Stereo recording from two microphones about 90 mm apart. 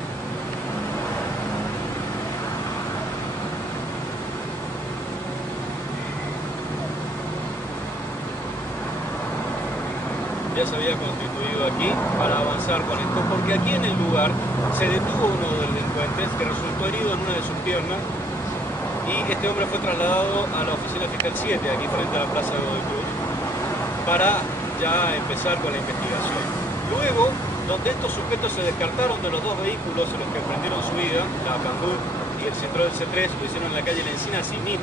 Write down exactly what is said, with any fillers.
Ya se había constituido aquí para avanzar con esto, porque aquí en el lugar se detuvo uno de los delincuentes que resultó herido en una de sus piernas y este hombre fue trasladado a la oficina fiscal siete, aquí frente a la plaza de Godoy Cruz, para ya empezar con la investigación. Luego, donde estos sujetos se descartaron de los dos vehículos en los que emprendieron su vida, la Kangoo y el Citroën C tres, lo hicieron en la calle La Encina, sin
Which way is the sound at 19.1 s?
20° left (ahead or behind).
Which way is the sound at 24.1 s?
20° left (ahead or behind).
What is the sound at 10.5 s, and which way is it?
Speech, 20° left (ahead or behind).